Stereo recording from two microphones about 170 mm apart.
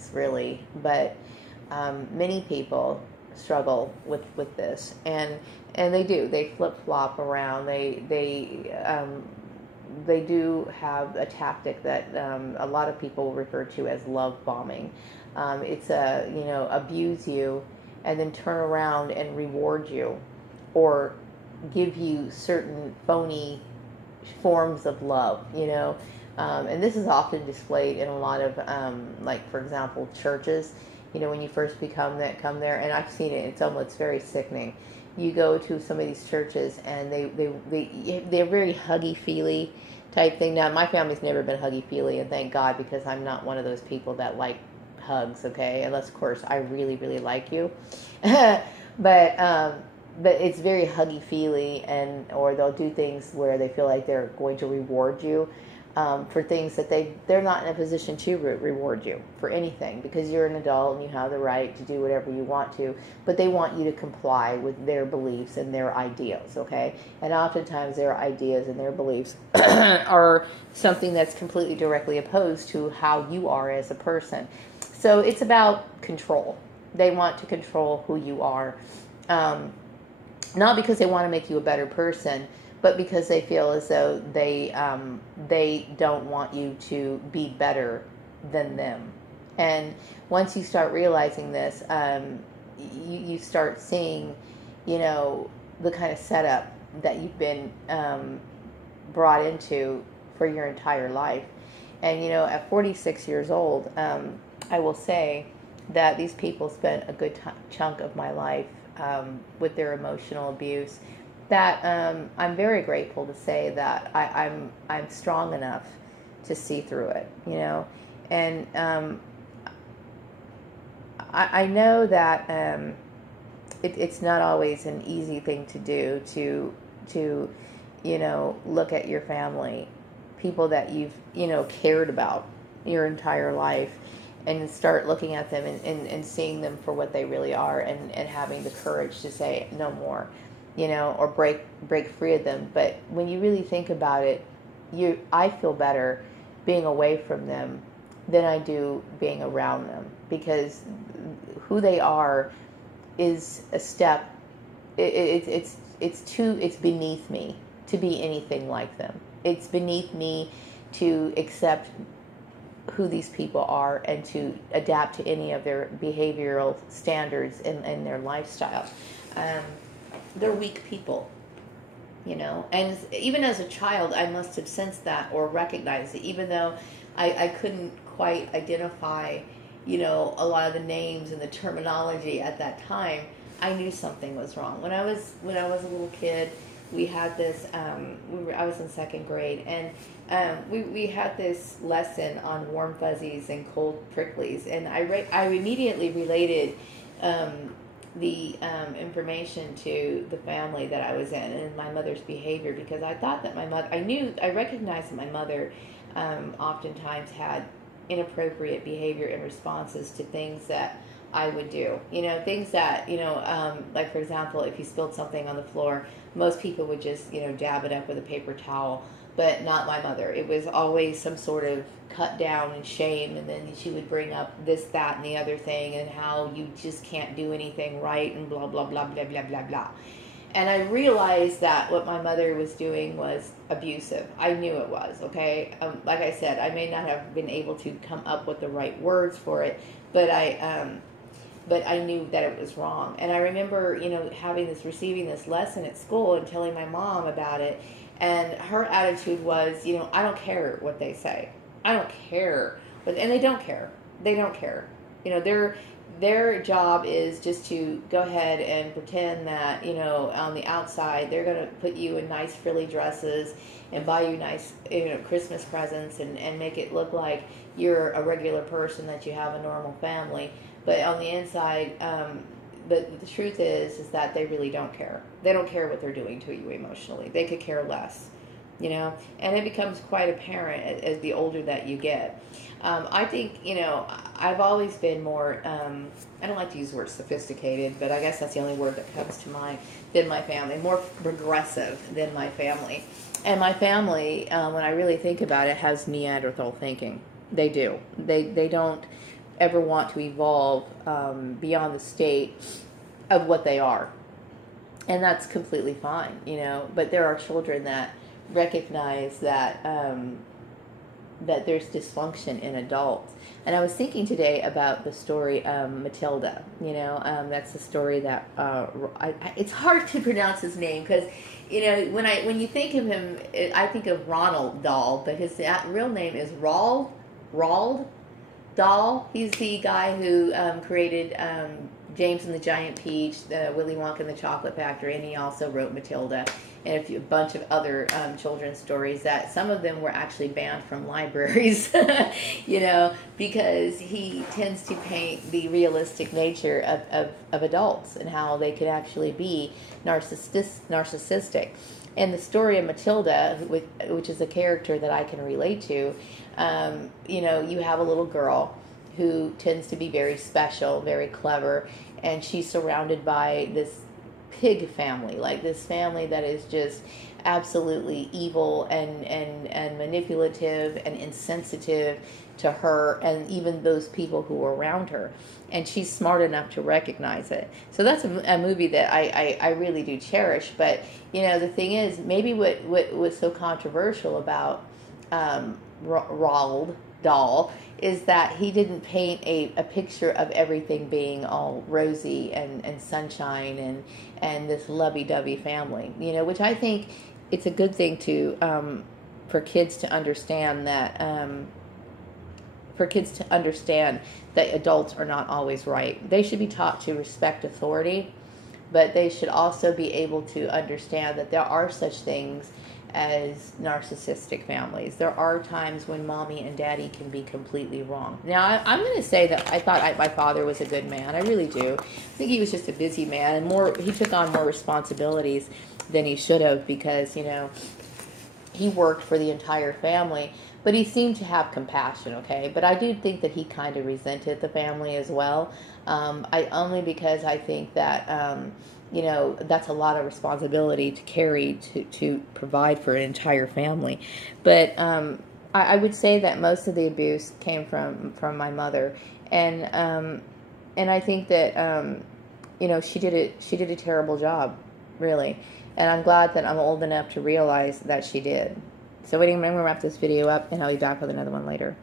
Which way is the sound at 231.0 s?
35° left (ahead or behind).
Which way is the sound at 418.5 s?
35° left (ahead or behind).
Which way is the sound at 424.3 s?
35° left (ahead or behind).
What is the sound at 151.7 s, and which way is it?
A woman's voice, 20° left (ahead or behind).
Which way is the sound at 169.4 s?
40° left (ahead or behind).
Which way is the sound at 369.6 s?
30° left (ahead or behind).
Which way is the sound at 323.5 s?
45° left (ahead or behind).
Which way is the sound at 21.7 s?
20° left (ahead or behind).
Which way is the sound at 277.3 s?
40° left (ahead or behind).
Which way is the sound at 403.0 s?
30° left (ahead or behind).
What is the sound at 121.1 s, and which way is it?
A woman's voice, 20° left (ahead or behind).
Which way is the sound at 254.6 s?
40° left (ahead or behind).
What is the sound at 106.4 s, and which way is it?
Speech, 20° left (ahead or behind).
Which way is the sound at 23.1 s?
20° left (ahead or behind).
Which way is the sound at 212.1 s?
40° left (ahead or behind).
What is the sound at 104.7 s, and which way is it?
Speech, 30° left (ahead or behind).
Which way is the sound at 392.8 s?
25° left (ahead or behind).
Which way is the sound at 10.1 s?
20° left (ahead or behind).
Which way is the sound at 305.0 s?
30° left (ahead or behind).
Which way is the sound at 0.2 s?
20° left (ahead or behind).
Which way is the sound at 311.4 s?
35° left (ahead or behind).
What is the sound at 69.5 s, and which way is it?
Speech, 25° left (ahead or behind).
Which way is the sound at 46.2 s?
20° left (ahead or behind).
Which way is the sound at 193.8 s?
55° left (ahead or behind).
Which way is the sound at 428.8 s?
25° left (ahead or behind).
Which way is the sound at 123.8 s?
20° left (ahead or behind).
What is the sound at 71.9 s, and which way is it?
A woman's voice, 15° left (ahead or behind).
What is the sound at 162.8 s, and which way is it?
A woman's voice, 15° left (ahead or behind).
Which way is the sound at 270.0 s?
40° left (ahead or behind).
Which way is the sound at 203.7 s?
45° left (ahead or behind).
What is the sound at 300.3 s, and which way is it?
A woman's voice, 30° left (ahead or behind).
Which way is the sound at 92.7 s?
20° left (ahead or behind).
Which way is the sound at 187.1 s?
40° left (ahead or behind).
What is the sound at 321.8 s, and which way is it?
A woman's voice, 45° left (ahead or behind).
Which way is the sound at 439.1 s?
25° left (ahead or behind).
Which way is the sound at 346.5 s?
25° left (ahead or behind).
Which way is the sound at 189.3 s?
45° left (ahead or behind).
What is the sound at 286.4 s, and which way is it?
Speech, 40° left (ahead or behind).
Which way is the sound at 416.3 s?
35° left (ahead or behind).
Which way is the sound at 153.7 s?
20° left (ahead or behind).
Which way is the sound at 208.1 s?
45° left (ahead or behind).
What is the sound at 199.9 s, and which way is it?
A woman's voice, 45° left (ahead or behind).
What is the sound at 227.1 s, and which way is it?
A woman's voice, 45° left (ahead or behind).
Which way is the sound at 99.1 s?
20° left (ahead or behind).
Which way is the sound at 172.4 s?
40° left (ahead or behind).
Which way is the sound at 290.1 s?
40° left (ahead or behind).